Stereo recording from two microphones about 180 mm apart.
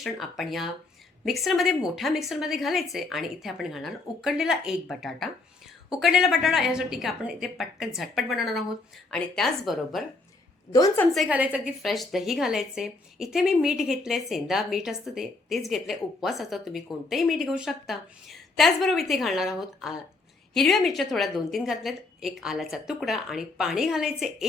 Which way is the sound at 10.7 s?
20° left (ahead or behind).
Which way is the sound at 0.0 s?
Centre (ahead or behind).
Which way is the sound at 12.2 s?
Centre (ahead or behind).